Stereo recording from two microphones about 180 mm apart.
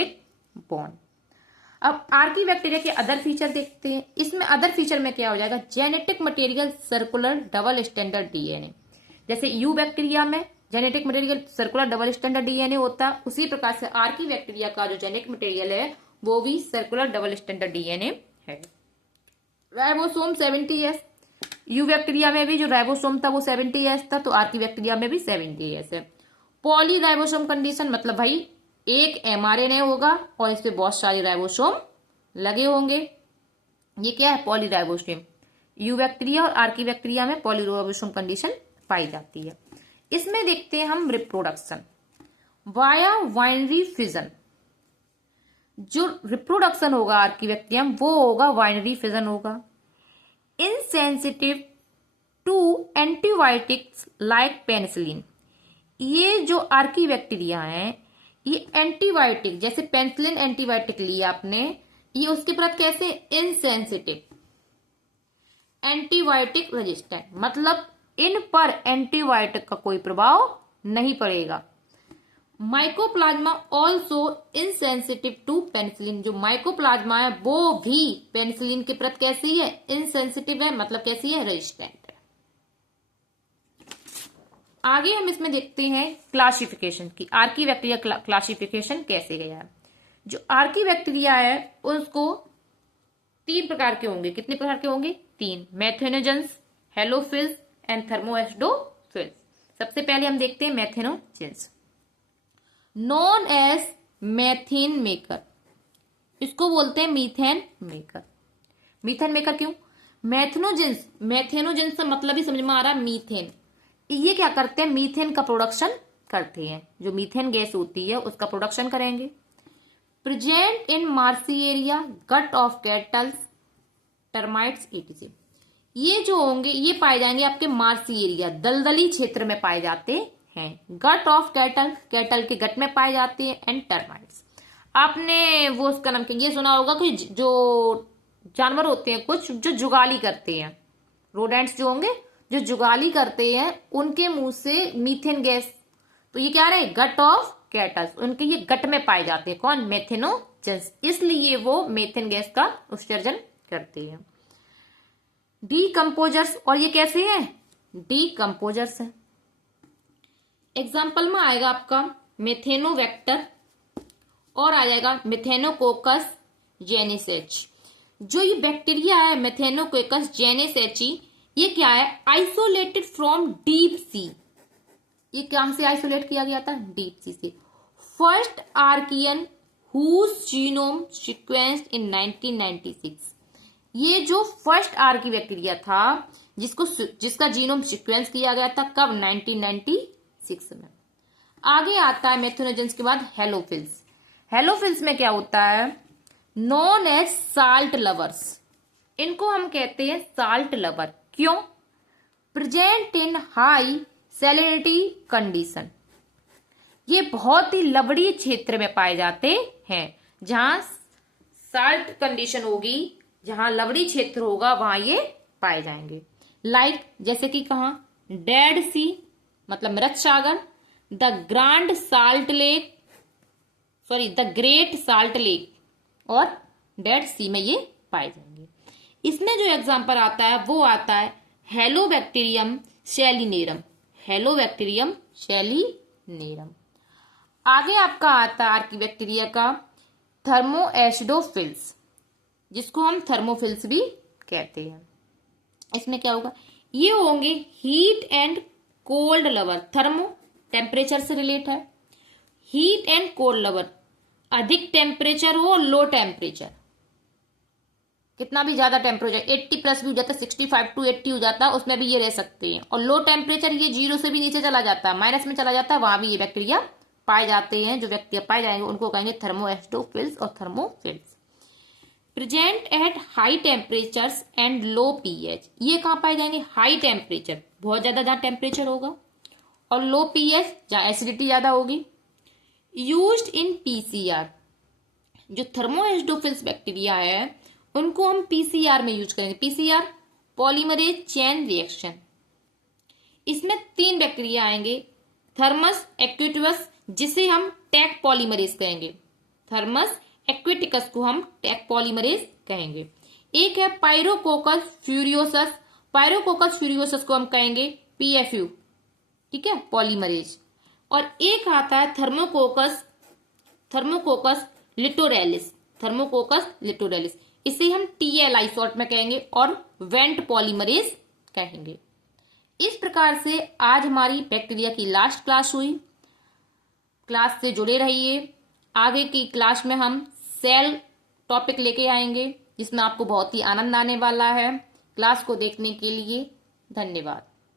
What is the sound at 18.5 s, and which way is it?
A woman's voice, 10° right (ahead or behind).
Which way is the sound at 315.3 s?
30° right (ahead or behind).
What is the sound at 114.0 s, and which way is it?
A woman's voice, 15° right (ahead or behind).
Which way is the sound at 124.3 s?
25° right (ahead or behind).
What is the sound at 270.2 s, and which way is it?
A woman's voice, 15° right (ahead or behind).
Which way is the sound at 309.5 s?
25° right (ahead or behind).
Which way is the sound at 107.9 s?
15° right (ahead or behind).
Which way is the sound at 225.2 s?
35° right (ahead or behind).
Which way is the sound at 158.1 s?
20° right (ahead or behind).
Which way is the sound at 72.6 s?
25° right (ahead or behind).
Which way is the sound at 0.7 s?
15° right (ahead or behind).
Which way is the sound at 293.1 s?
35° right (ahead or behind).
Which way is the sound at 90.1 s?
15° right (ahead or behind).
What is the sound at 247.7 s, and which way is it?
A woman's voice, 40° right (ahead or behind).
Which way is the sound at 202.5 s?
20° right (ahead or behind).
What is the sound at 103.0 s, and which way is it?
Speech, 25° right (ahead or behind).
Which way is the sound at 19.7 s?
25° right (ahead or behind).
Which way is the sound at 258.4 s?
20° right (ahead or behind).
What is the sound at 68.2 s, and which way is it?
A woman's voice, 15° right (ahead or behind).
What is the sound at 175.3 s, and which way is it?
A woman's voice, 20° right (ahead or behind).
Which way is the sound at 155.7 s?
15° right (ahead or behind).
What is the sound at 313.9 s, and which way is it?
Speech, 35° right (ahead or behind).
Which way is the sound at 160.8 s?
30° right (ahead or behind).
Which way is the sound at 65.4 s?
20° right (ahead or behind).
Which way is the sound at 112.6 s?
30° right (ahead or behind).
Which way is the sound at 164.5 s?
30° right (ahead or behind).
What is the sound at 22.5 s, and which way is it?
A woman's voice, 10° right (ahead or behind).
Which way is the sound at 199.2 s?
5° right (ahead or behind).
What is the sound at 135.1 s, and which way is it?
A woman's voice, 10° right (ahead or behind).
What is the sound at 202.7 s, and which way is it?
A woman's voice, 20° right (ahead or behind).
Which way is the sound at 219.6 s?
25° right (ahead or behind).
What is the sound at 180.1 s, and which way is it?
A woman's voice, 30° right (ahead or behind).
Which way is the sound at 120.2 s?
25° right (ahead or behind).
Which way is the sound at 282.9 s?
35° right (ahead or behind).